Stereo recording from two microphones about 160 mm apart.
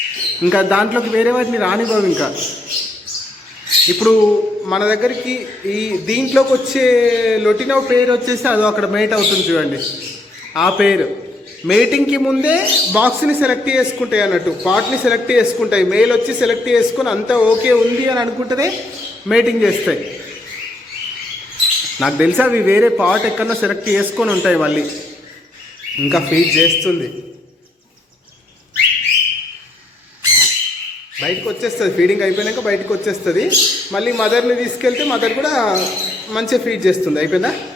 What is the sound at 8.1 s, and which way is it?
A man's voice, 25° right (ahead or behind).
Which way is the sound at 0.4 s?
5° right (ahead or behind).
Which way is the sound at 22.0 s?
Centre (ahead or behind).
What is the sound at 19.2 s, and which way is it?
A man's voice, 5° right (ahead or behind).